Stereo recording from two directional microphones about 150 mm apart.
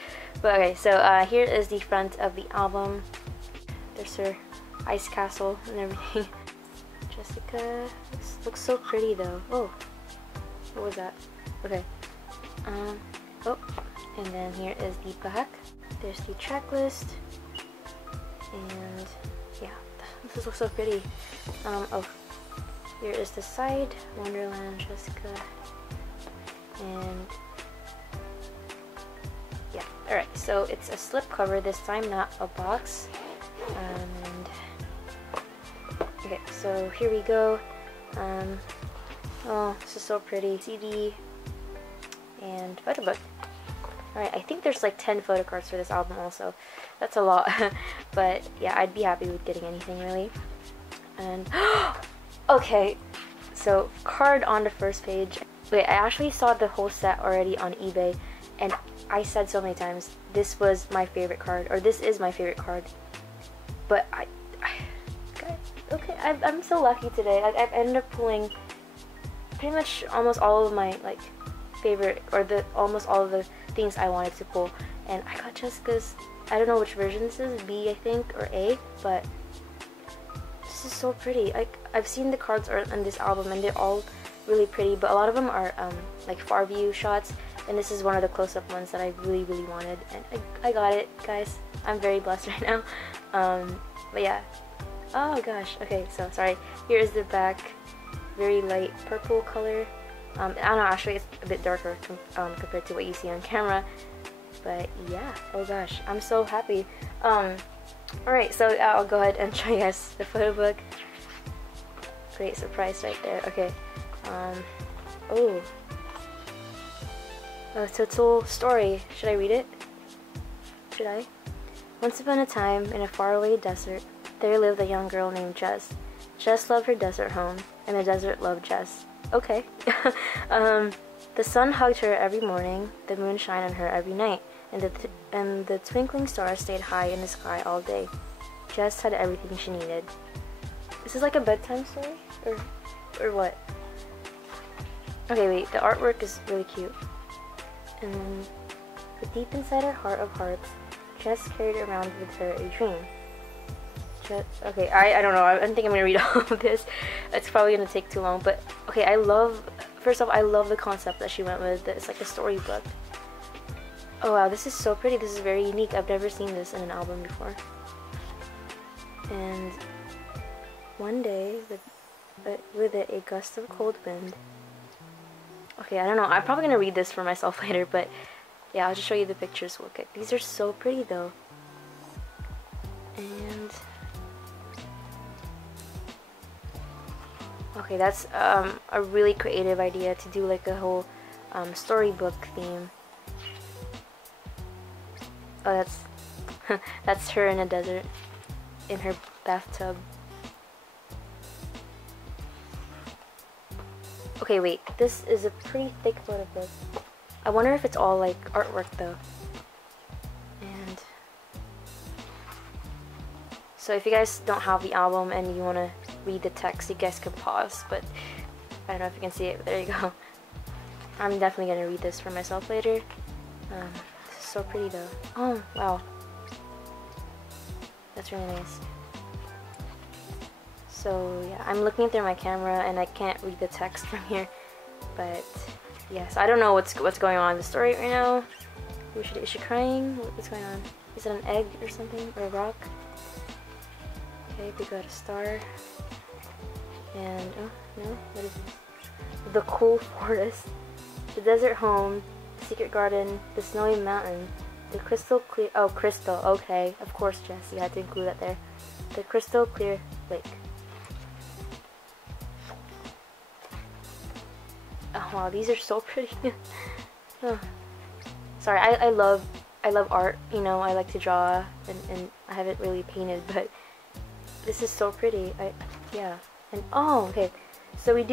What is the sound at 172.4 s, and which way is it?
Speech, 15° left (ahead or behind).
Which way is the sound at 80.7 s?
Centre (ahead or behind).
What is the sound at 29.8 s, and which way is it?
Speech, centre (ahead or behind).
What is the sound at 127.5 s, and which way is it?
A woman's voice, centre (ahead or behind).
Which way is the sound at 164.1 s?
Centre (ahead or behind).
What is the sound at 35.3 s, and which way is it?
Music, centre (ahead or behind).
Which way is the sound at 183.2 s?
Centre (ahead or behind).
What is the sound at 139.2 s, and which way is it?
Speech, 10° left (ahead or behind).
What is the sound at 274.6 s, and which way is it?
Speech, 5° right (ahead or behind).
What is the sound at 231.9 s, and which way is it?
Speech, centre (ahead or behind).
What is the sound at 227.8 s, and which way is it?
Music, centre (ahead or behind).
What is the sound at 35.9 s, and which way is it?
Speech, centre (ahead or behind).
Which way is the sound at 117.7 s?
10° left (ahead or behind).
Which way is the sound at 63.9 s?
Centre (ahead or behind).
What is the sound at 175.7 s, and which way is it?
A woman's voice, 10° left (ahead or behind).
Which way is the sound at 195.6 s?
10° left (ahead or behind).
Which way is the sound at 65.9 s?
Centre (ahead or behind).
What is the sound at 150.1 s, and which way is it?
Speech, 15° right (ahead or behind).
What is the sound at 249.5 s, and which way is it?
Speech, 15° right (ahead or behind).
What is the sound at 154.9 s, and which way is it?
Speech, 10° right (ahead or behind).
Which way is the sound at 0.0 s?
Centre (ahead or behind).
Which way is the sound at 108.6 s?
Centre (ahead or behind).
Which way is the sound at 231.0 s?
5° left (ahead or behind).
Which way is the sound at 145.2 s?
Centre (ahead or behind).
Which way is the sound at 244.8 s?
Centre (ahead or behind).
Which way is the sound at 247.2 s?
Centre (ahead or behind).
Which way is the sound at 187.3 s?
Centre (ahead or behind).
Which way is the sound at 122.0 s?
15° left (ahead or behind).